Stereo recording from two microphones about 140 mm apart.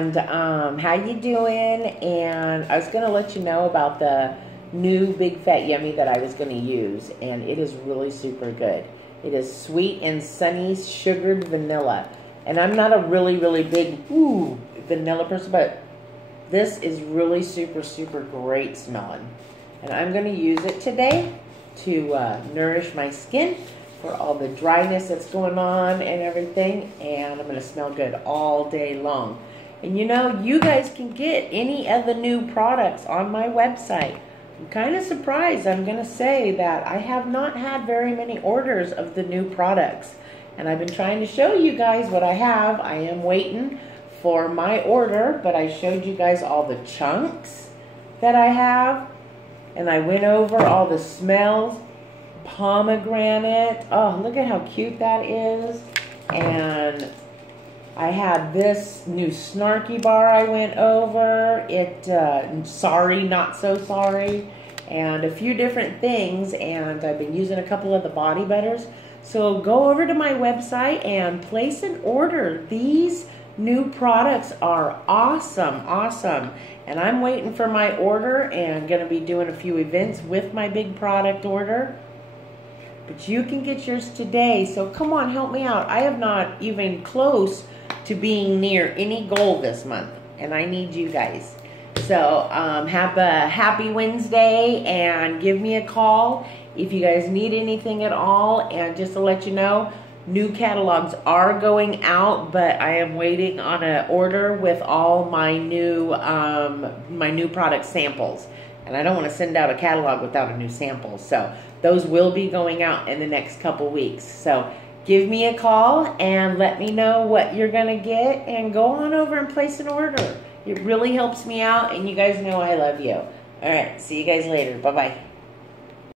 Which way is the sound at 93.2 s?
40° left (ahead or behind).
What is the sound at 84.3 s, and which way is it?
Speech, 40° left (ahead or behind).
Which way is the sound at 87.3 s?
20° left (ahead or behind).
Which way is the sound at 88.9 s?
5° right (ahead or behind).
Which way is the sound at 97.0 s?
40° left (ahead or behind).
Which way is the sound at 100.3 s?
20° right (ahead or behind).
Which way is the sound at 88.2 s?
45° left (ahead or behind).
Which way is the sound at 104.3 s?
40° left (ahead or behind).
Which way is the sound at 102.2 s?
10° right (ahead or behind).